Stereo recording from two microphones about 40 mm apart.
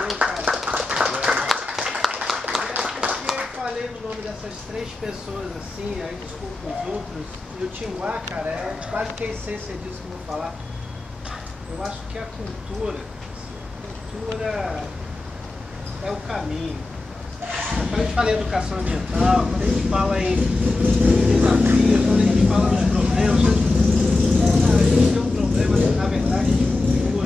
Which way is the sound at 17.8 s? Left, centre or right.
Centre.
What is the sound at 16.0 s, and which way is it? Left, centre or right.
Speech, centre.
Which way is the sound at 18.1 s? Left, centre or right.
Centre.